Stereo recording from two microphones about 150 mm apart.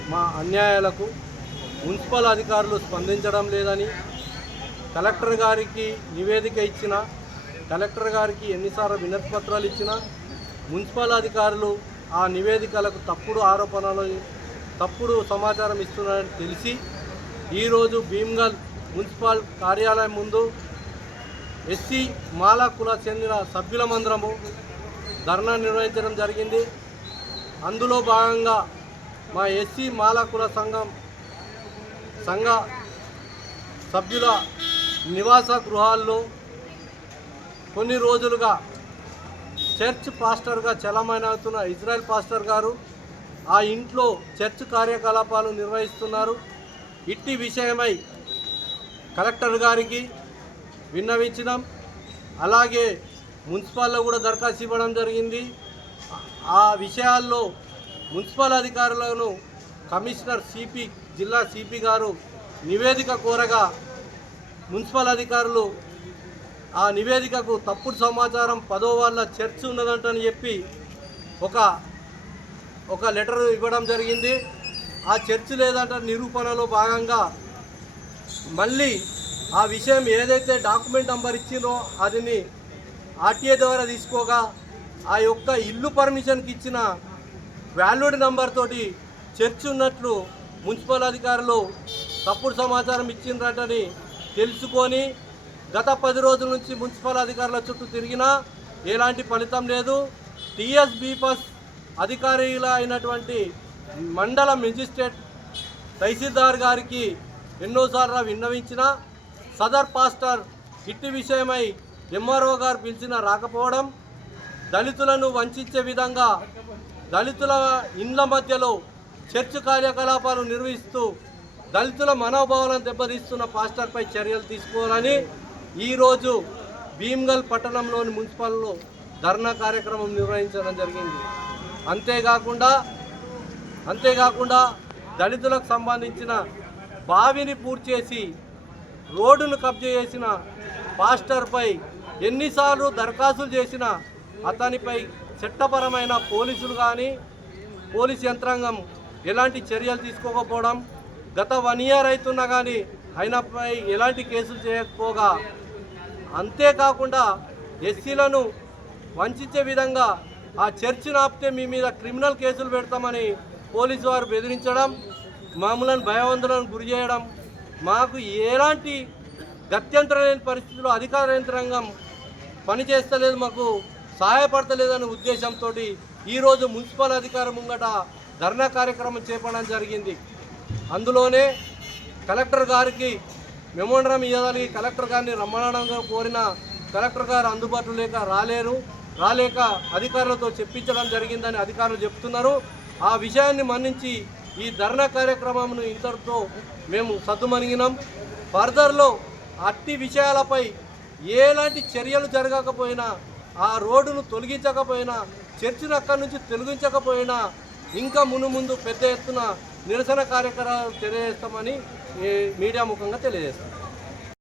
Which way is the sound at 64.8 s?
35° right (ahead or behind).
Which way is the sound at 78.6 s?
30° right (ahead or behind).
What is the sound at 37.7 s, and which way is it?
Speech, 5° left (ahead or behind).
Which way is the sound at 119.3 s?
5° right (ahead or behind).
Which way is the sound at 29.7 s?
35° right (ahead or behind).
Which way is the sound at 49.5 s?
35° right (ahead or behind).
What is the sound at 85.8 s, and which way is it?
A man's voice, 5° left (ahead or behind).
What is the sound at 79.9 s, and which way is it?
A man's voice, 30° right (ahead or behind).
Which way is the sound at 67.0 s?
30° right (ahead or behind).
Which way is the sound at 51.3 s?
35° right (ahead or behind).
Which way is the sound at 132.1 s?
5° right (ahead or behind).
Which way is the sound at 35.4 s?
Centre (ahead or behind).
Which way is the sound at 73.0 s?
5° left (ahead or behind).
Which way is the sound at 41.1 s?
Centre (ahead or behind).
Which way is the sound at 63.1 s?
35° right (ahead or behind).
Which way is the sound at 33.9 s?
Centre (ahead or behind).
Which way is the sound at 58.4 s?
35° right (ahead or behind).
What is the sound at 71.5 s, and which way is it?
Speech, 30° right (ahead or behind).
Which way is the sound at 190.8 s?
Centre (ahead or behind).